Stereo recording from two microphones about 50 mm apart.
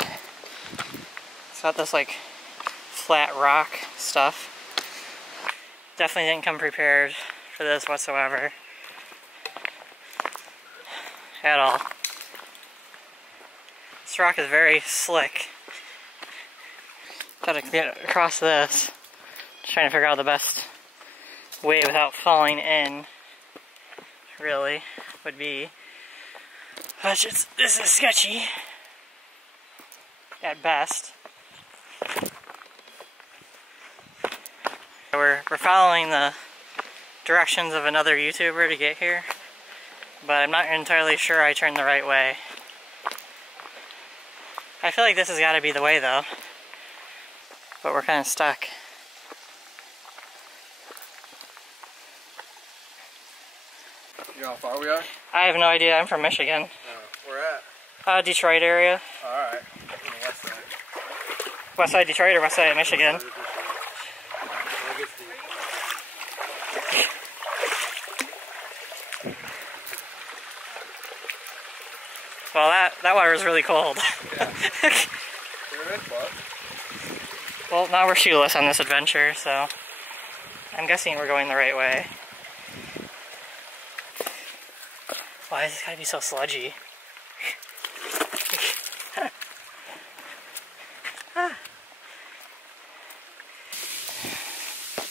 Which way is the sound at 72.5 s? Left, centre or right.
Centre.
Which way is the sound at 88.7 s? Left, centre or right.
Left.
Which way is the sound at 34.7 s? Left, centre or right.
Centre.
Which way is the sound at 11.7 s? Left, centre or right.
Centre.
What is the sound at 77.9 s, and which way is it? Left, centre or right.
Speech, centre.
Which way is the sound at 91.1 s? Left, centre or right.
Centre.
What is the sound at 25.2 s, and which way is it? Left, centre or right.
Speech, centre.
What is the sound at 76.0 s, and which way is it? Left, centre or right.
Boat, right.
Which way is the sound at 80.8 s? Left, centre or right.
Centre.